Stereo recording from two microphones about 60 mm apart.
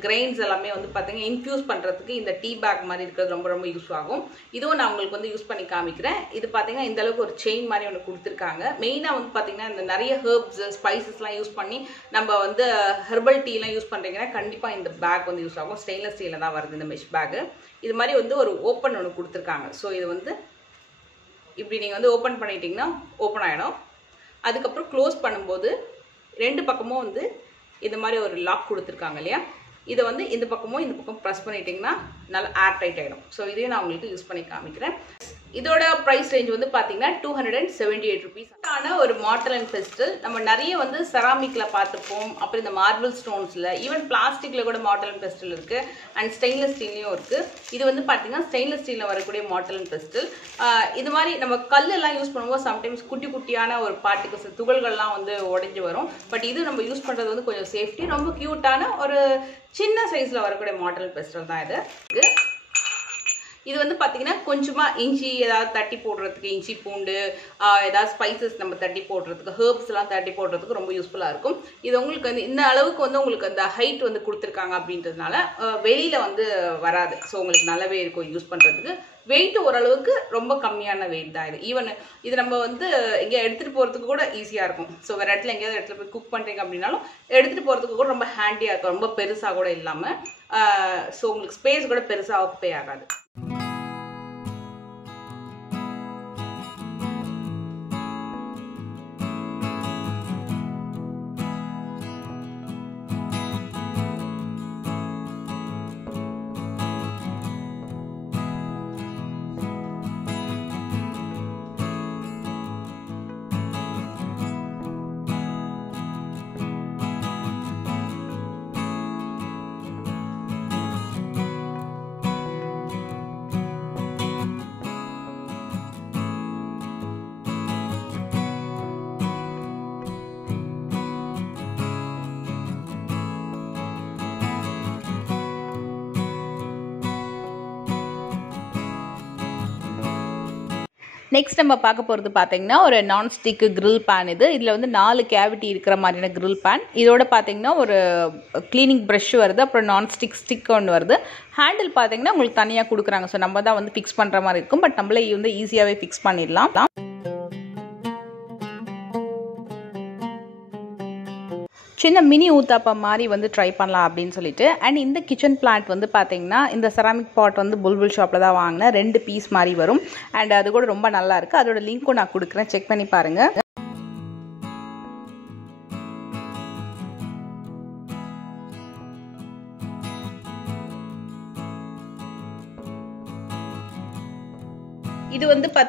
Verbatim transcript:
Grains எல்லாமே வந்து பார்த்தீங்கன்னா இன்ஃபியூஸ் பண்ணுறதுக்கு இந்த டீ பேக் மாதிரி இருக்கிறது ரொம்ப ரொம்ப யூஸ் ஆகும். இதுவும் நான் உங்களுக்கு வந்து யூஸ் பண்ணி காமிக்கிறேன். இது பார்த்தீங்கன்னா இந்த அளவுக்கு ஒரு செயின் மாதிரி ஒன்று கொடுத்துருக்காங்க. மெயினாக வந்து பார்த்தீங்கன்னா இந்த நிறைய ஹெர்ப்ஸ் ஸ்பைசஸ்லாம் யூஸ் பண்ணி நம்ம வந்து ஹெர்பல் டீலாம் யூஸ் பண்ணுறீங்கன்னா கண்டிப்பாக இந்த பேக் வந்து யூஸ் ஆகும். ஸ்டெயின்லெஸ் ஸ்டீலில் தான் வருது இந்த மெஷ் பேக்கு. இது மாதிரி வந்து ஒரு ஓப்பன் ஒன்று கொடுத்துருக்காங்க. ஸோ இது வந்து இப்படி நீங்கள் வந்து ஓப்பன் பண்ணிட்டீங்கன்னா ஓப்பன் ஆகிடும். அதுக்கப்புறம் க்ளோஸ் பண்ணும்போது ரெண்டு பக்கமும் வந்து இந்த மாதிரி ஒரு லாக் கொடுத்துருக்காங்க இல்லையா, இதை வந்து இந்த பக்கமும் இந்த பக்கம் ப்ரெஸ் பண்ணிட்டீங்கன்னா நல்லா ஏர் டைட் ஆகிடும். ஸோ இதையும் நான் உங்களுக்கு யூஸ் பண்ணி காமிக்கிறேன். இதோட ப்ரைஸ் ரேஞ்ச் வந்து பார்த்தீங்கன்னா two hundred and seventy eight rupees ஆன ஒரு மார்டல் அண்ட் பெஸ்டல். நம்ம நிறைய வந்து செராமிக்கில் பார்த்துப்போம், அப்புறம் இந்த மார்பிள் ஸ்டோன்ஸில், ஈவன் பிளாஸ்டிக்கில் கூட மார்டல் அண்ட் பெஸ்டல் இருக்குது, அண்ட் ஸ்டெயின்லெஸ் ஸ்டீல்லையும் இருக்குது. இது வந்து பார்த்தீங்கன்னா ஸ்டெயின்லெஸ் ஸ்டீலில் வரக்கூடிய மார்டல் அண்ட் பெஸ்டல். இது மாதிரி நம்ம கல்லெல்லாம் யூஸ் பண்ணும்போது சம்டைம்ஸ் குட்டி குட்டியான ஒரு பார்ட்டிகல்ஸ் துகள்கள்லாம் வந்து உடைஞ்சு வரும். பட் இது நம்ம யூஸ் பண்ணுறது வந்து கொஞ்சம் சேஃப்டி, ரொம்ப க்யூட்டான ஒரு சின்ன சைஸில் வரக்கூடிய மார்டல் அண்ட் பெஸ்டல் தான் இது. இது வந்து பார்த்தீங்கன்னா கொஞ்சமாக இஞ்சி ஏதாவது தட்டி போடுறதுக்கு, இஞ்சி பூண்டு ஏதாவது ஸ்பைசஸ் நம்ம தட்டி போடுறதுக்கு, ஹெர்ப்ஸ்லாம் தட்டி போடுறதுக்கு ரொம்ப யூஸ்ஃபுல்லாக இருக்கும். இது உங்களுக்கு வந்து இந்த அளவுக்கு வந்து உங்களுக்கு அந்த ஹைட் வந்து கொடுத்துருக்காங்க அப்படின்றதுனால வெளியில் வந்து வராது. ஸோ உங்களுக்கு நல்லாவே இருக்கும் யூஸ் பண்ணுறதுக்கு. வெயிட் ஓரளவுக்கு ரொம்ப கம்மியான வெயிட் தான் இது. ஈவன் இது நம்ம வந்து எங்கேயா எடுத்துகிட்டு போகிறதுக்கு கூட ஈஸியாக இருக்கும். ஸோ வேறு இடத்துல எங்கேயாவது இடத்துல போய் குக் பண்ணுறீங்க அப்படின்னாலும் எடுத்துகிட்டு போகிறதுக்கு கூட ரொம்ப ஹேண்டியாக இருக்கும், ரொம்ப பெருசாக கூட இல்லாமல். ஸோ உங்களுக்கு ஸ்பேஸ் கூட பெருசாக ஆக்குப்பே ஆகாது. நெக்ஸ்ட் நம்ம பார்க்க போகிறது பார்த்தீங்கன்னா ஒரு நான்ஸ்டிக் கிரில் பேன். இது இதில் வந்து நாலு கேவிட்டி இருக்கிற மாதிரியான கிரில் பேன். இதோட பார்த்தீங்கன்னா ஒரு க்ளீனிங் ப்ரஷ் வருது, அப்புறம் நான்ஸ்டிக் ஸ்டிக் ஒன்று வருது. ஹேண்டில் பார்த்தீங்கன்னா உங்களுக்கு தனியாக கொடுக்குறாங்க. ஸோ நம்ம தான் வந்து ஃபிக்ஸ் பண்ணுற மாதிரி இருக்கும், பட் நம்மளே வந்து ஈஸியாகவே ஃபிக்ஸ் பண்ணிடலாம். சின்ன மினி ஊத்தாப்பம் மாதிரி வந்து ட்ரை பண்ணலாம் அப்படின்னு சொல்லிட்டு. அண்ட் இந்த கிச்சன் பிளான்ட் வந்து பார்த்தீங்கன்னா இந்த செராமிக் பாட் வந்து புல்புல் ஷாப்பில் தான் வாங்கினேன். ரெண்டு பீஸ் மாதிரி வரும். அண்ட் அது கூட ரொம்ப நல்லா இருக்குது. அதோட லிங்க்கும் நான் கொடுக்குறேன், செக் பண்ணி பாருங்கள். இது வந்து பார்த்தீங்கன்னா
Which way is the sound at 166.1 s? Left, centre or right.
Left.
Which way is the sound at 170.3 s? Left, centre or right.
Left.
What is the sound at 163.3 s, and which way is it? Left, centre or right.
A woman's voice, centre.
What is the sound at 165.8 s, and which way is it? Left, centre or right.
A woman's voice, centre.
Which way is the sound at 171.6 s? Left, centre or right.
Left.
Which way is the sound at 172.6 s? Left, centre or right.
Left.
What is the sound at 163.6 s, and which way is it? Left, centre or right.
A woman's voice, left.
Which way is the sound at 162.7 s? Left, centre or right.
Left.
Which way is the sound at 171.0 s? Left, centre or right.
Left.